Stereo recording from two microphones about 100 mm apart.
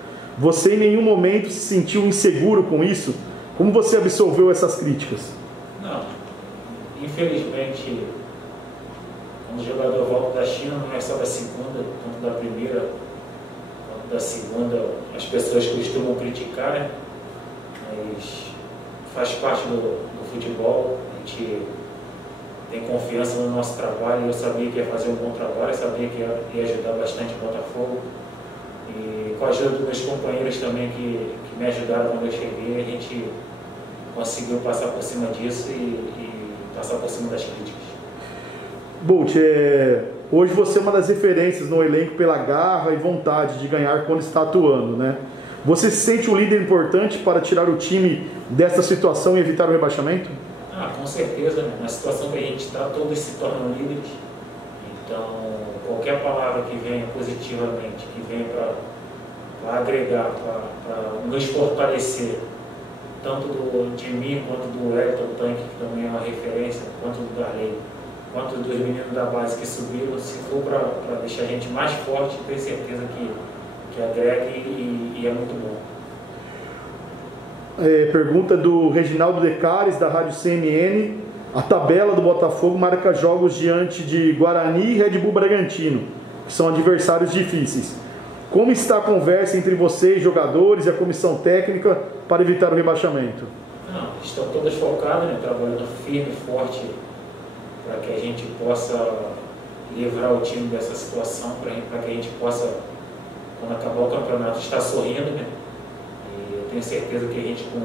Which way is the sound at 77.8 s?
55° right (ahead or behind).